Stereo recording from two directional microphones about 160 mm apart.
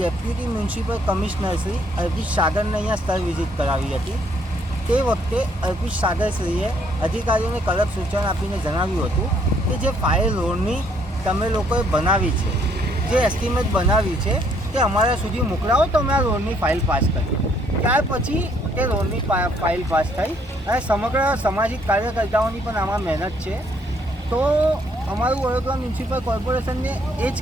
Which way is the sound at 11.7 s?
10° right (ahead or behind).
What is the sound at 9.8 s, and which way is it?
Speech, 5° right (ahead or behind).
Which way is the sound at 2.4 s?
30° right (ahead or behind).